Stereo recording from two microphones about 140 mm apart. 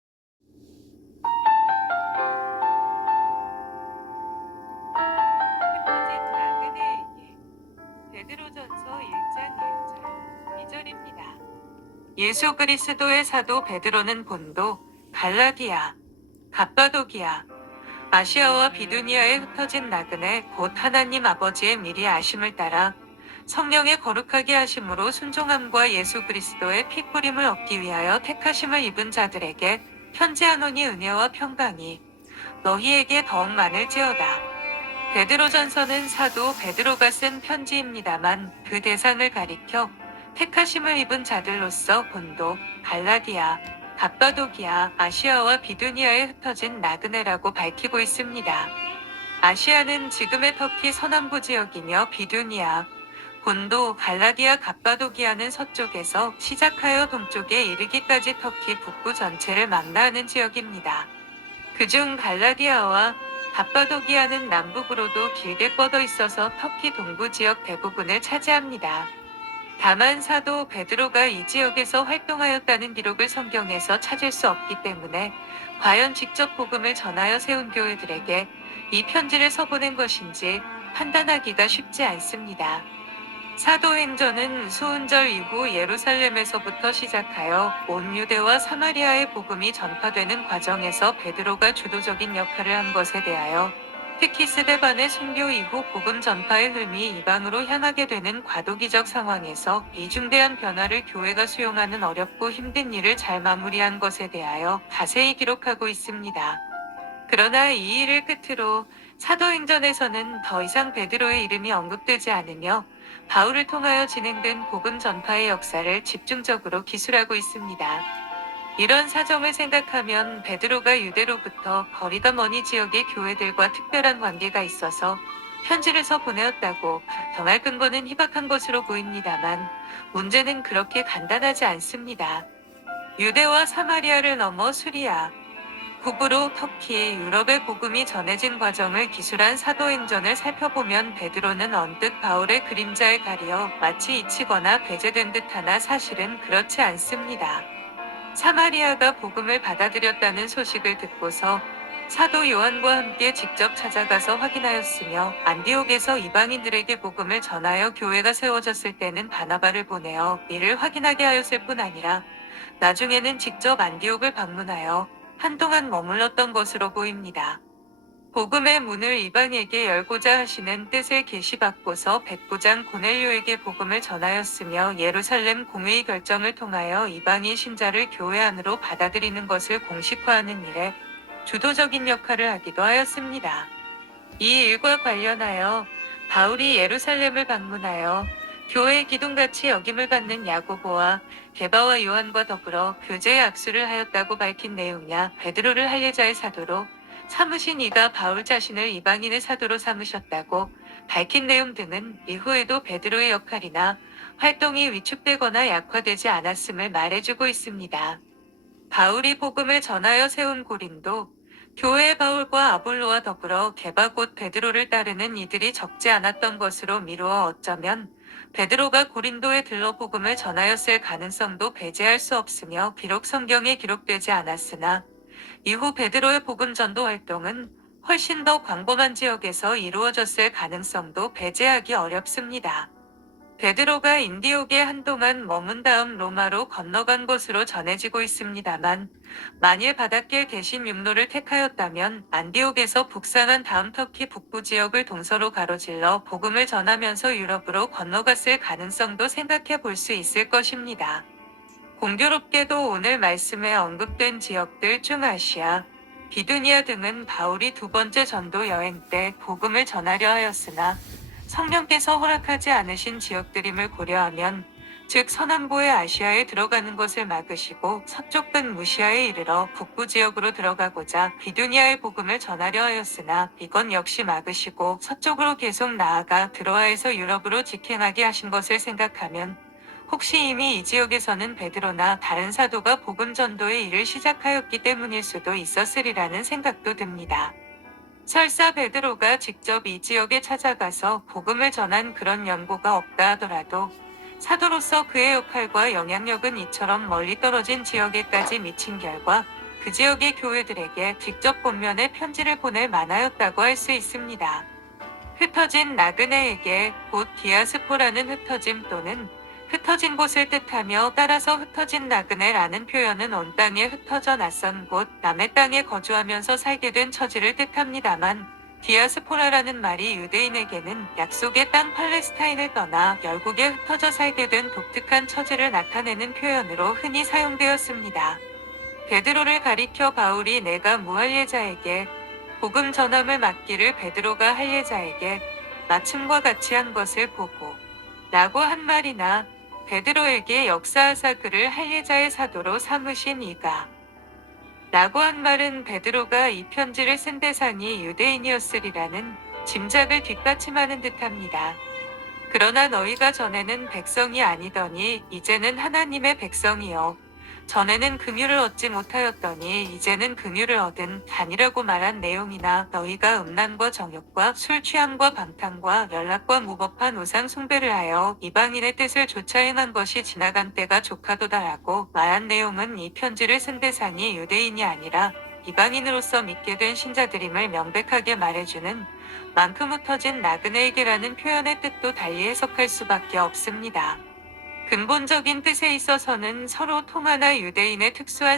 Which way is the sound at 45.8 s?
25° right (ahead or behind).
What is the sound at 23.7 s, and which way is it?
Speech, 25° right (ahead or behind).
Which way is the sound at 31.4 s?
50° right (ahead or behind).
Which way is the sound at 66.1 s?
45° right (ahead or behind).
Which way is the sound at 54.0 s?
20° right (ahead or behind).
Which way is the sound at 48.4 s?
25° right (ahead or behind).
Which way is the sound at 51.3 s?
25° right (ahead or behind).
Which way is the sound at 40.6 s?
25° right (ahead or behind).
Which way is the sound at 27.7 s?
25° right (ahead or behind).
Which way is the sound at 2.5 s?
20° right (ahead or behind).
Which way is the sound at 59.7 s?
25° right (ahead or behind).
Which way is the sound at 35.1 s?
20° right (ahead or behind).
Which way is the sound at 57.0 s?
50° right (ahead or behind).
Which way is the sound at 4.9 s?
20° right (ahead or behind).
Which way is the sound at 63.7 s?
20° right (ahead or behind).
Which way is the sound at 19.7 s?
25° right (ahead or behind).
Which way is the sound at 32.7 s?
25° right (ahead or behind).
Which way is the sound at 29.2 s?
20° right (ahead or behind).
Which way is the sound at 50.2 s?
50° right (ahead or behind).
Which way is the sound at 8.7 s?
25° right (ahead or behind).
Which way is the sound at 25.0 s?
50° right (ahead or behind).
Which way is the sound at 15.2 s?
25° right (ahead or behind).